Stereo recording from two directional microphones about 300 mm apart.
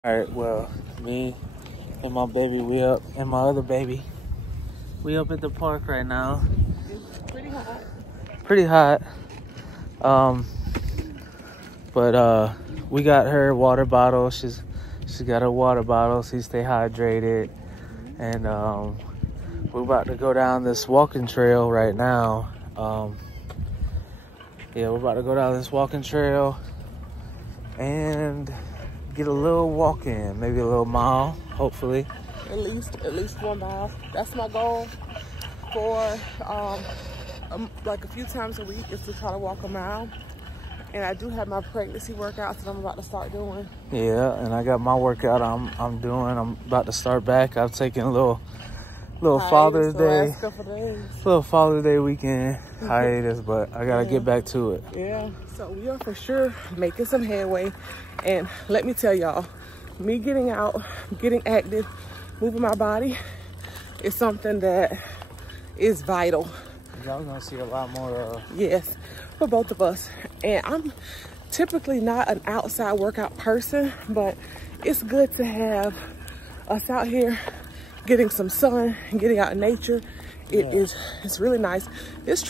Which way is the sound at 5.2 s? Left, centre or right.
Centre.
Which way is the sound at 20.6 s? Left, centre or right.
Centre.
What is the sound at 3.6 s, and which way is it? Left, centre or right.
Speech, centre.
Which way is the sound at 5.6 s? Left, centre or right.
Centre.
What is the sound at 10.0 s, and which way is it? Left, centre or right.
Speech, centre.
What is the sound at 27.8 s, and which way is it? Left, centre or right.
Speech, centre.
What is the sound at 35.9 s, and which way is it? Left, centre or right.
Speech, centre.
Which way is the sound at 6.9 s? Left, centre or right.
Centre.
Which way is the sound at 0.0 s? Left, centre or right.
Centre.